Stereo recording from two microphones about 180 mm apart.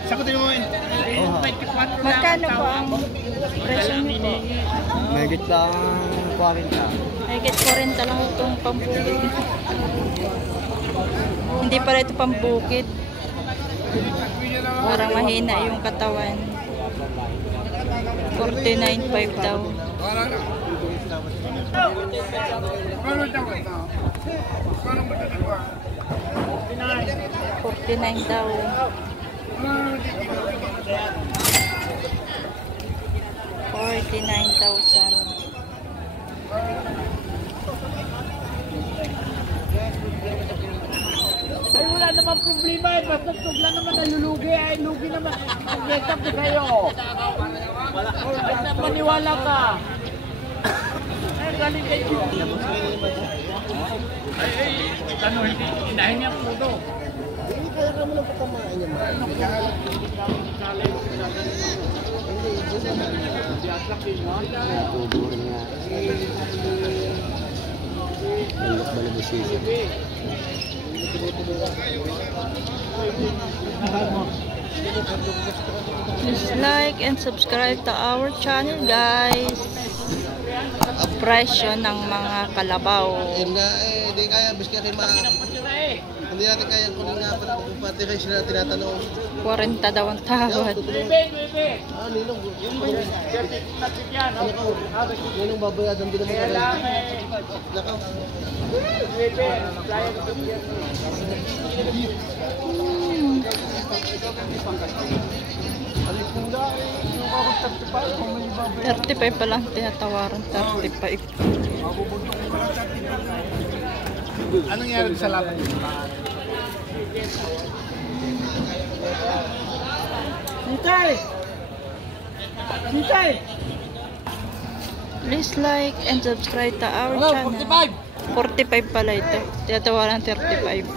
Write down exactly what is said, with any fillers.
Sagutin mo yung twenty-four. Magkano po ang presyo niyo po? Mahigit lang forty. Mahigit forty lang itong pambukid. Hindi pala ito pambukid. Parang mahina yung katawan. forty-nine five daw. forty-nine daw. forty-nine thousand. Ay, wala naman problema eh. Basta tugla naman nalulugi ay lugi naman. Pag-get up na kayo. Maniwala ka. Ay, galing kayo. Ay, ay, ano, hindi, inahin niya po ito. Hindi, kaya ka mo lang patamain niya. Ano ko? Hindi, hindi naman. Natubur nga. Nalok ba na busisi? Please like and subscribe to our channel, guys. Presyo ng mga kalabaw. Hindi kaya, biski rin mga hindi natin kaya kunin nga pati kayo sila tinatanong forty daw ang tawad. Ah, ninong ninong babayadan din naman nakaw thirty-five pa lang tinatawaran. Thirty-five. Anong nangyari sa laban? Sitay! Sitay! Please like and subscribe to our channel. forty-five pala ito. Tinatawaran thirty-five.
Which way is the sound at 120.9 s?
25° right (ahead or behind).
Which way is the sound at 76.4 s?
5° left (ahead or behind).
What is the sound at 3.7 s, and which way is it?
Speech, 75° left (ahead or behind).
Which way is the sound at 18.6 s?
Centre (ahead or behind).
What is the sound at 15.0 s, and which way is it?
Speech, centre (ahead or behind).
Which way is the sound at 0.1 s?
65° left (ahead or behind).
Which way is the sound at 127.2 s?
15° right (ahead or behind).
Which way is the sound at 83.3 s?
25° right (ahead or behind).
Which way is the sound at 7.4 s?
Centre (ahead or behind).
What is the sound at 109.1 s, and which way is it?
Speech, centre (ahead or behind).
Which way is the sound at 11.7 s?
5° right (ahead or behind).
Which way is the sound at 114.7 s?
25° left (ahead or behind).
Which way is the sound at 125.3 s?
Centre (ahead or behind).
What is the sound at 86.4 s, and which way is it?
Speech, 25° right (ahead or behind).